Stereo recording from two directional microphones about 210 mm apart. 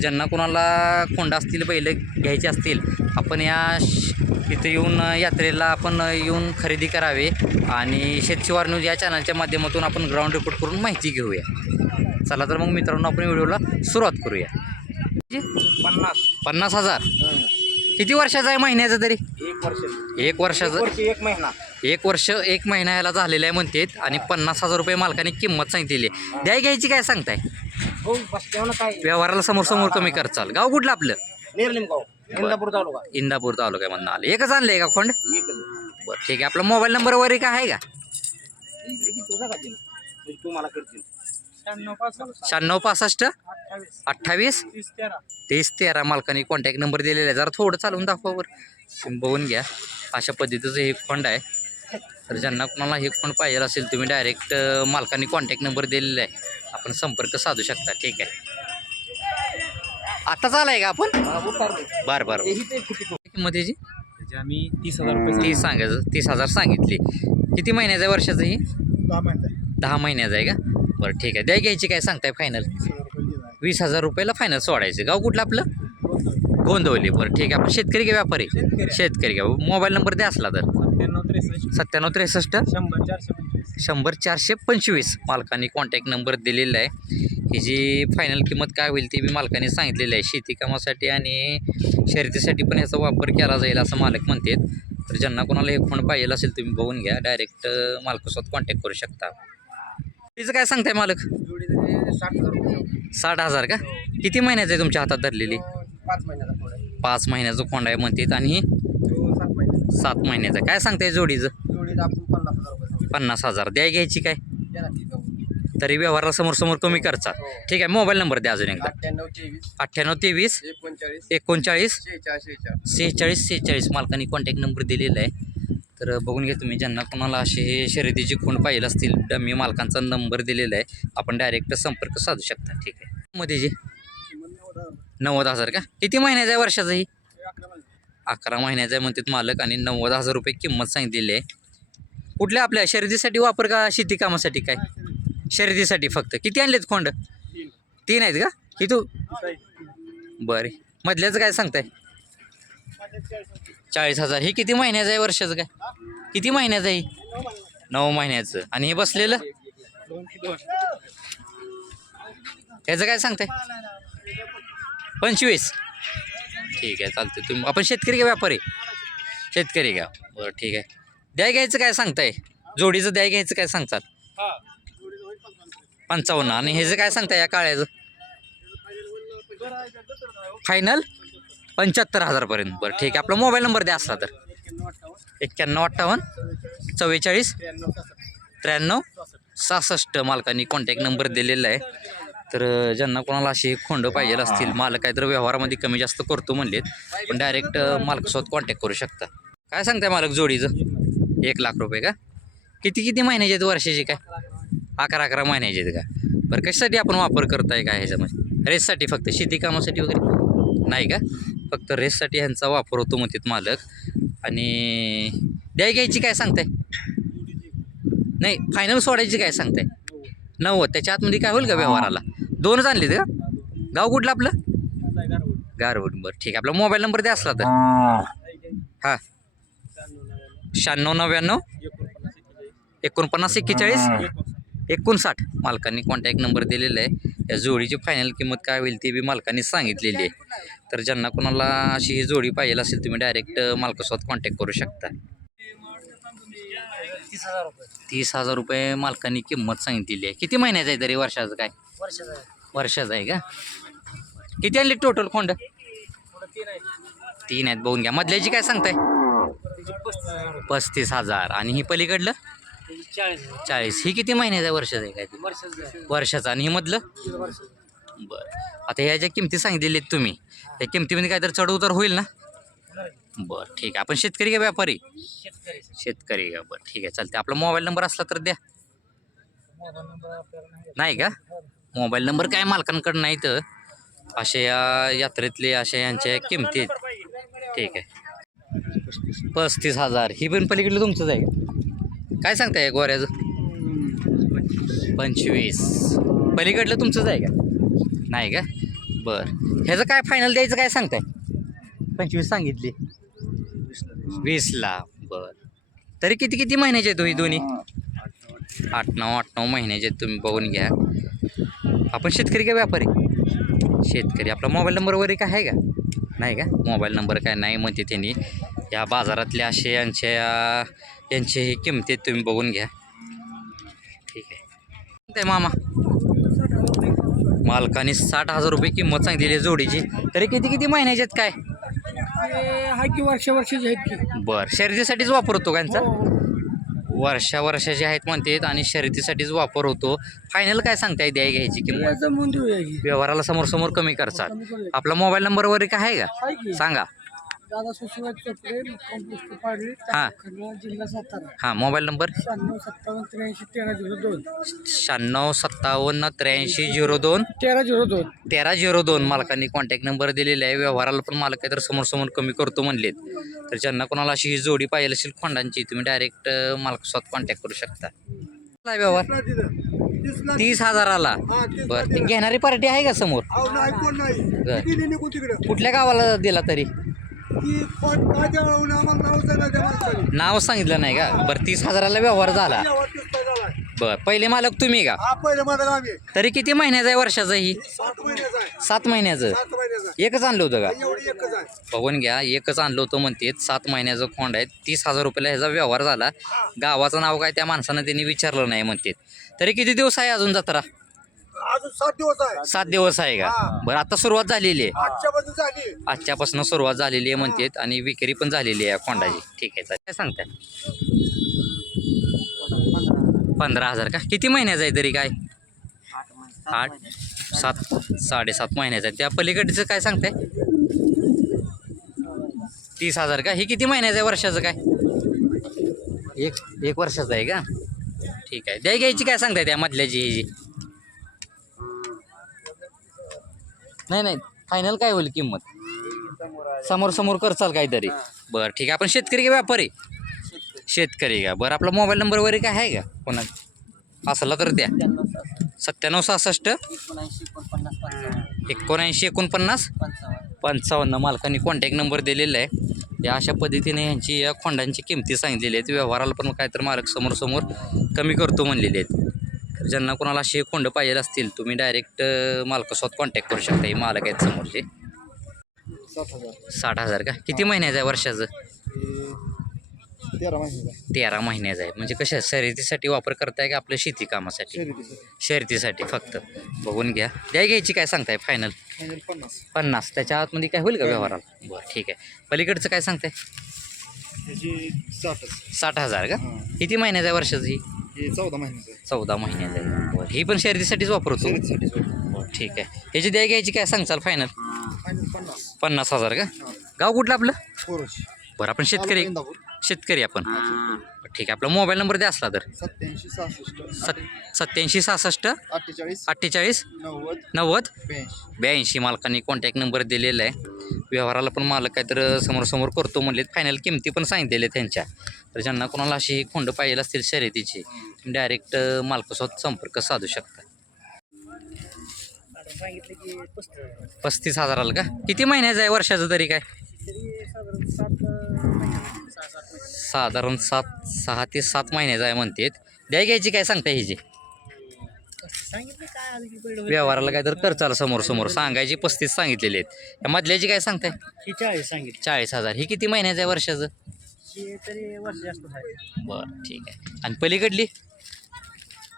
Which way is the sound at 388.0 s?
45° left (ahead or behind).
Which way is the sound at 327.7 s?
5° left (ahead or behind).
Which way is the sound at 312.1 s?
5° right (ahead or behind).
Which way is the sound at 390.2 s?
10° left (ahead or behind).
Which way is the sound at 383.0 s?
40° left (ahead or behind).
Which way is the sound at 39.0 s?
15° right (ahead or behind).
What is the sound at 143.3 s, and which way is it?
Speech, 10° right (ahead or behind).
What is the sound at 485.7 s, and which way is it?
Speech, centre (ahead or behind).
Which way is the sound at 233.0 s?
5° right (ahead or behind).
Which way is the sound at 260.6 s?
10° right (ahead or behind).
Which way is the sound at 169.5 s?
5° right (ahead or behind).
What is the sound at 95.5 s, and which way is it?
Speech, centre (ahead or behind).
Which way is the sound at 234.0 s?
30° right (ahead or behind).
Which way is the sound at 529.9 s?
5° right (ahead or behind).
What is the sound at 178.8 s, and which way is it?
Vehicle, 55° right (ahead or behind).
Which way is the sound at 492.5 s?
Centre (ahead or behind).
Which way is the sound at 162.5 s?
25° right (ahead or behind).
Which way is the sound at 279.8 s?
45° right (ahead or behind).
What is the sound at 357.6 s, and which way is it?
Speech, 40° right (ahead or behind).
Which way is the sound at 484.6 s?
35° right (ahead or behind).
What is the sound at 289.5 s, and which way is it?
Speech, 5° right (ahead or behind).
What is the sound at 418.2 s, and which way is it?
Speech, centre (ahead or behind).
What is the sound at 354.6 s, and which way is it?
Speech, 10° right (ahead or behind).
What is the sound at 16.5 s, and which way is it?
Speech, centre (ahead or behind).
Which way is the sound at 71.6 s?
Centre (ahead or behind).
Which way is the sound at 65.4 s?
5° right (ahead or behind).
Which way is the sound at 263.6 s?
Centre (ahead or behind).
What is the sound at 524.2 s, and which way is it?
Speech, 5° right (ahead or behind).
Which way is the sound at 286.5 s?
5° right (ahead or behind).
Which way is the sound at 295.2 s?
5° left (ahead or behind).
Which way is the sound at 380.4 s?
Centre (ahead or behind).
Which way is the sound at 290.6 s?
15° right (ahead or behind).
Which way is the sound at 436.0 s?
40° left (ahead or behind).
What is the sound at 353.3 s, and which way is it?
Speech, 45° right (ahead or behind).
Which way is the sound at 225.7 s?
10° right (ahead or behind).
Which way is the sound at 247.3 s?
15° right (ahead or behind).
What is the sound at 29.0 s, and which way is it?
A man's voice, 10° right (ahead or behind).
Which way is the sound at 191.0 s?
5° right (ahead or behind).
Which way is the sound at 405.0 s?
10° left (ahead or behind).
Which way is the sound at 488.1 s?
40° right (ahead or behind).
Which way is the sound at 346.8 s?
10° right (ahead or behind).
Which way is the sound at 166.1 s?
45° right (ahead or behind).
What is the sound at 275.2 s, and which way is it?
Speech, 35° right (ahead or behind).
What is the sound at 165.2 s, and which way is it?
Speech, centre (ahead or behind).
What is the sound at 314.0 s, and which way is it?
Speech, 5° right (ahead or behind).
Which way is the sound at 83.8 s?
15° right (ahead or behind).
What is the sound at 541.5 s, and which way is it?
Speech, 40° right (ahead or behind).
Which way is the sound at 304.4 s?
Centre (ahead or behind).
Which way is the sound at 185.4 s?
10° right (ahead or behind).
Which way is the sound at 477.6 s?
5° right (ahead or behind).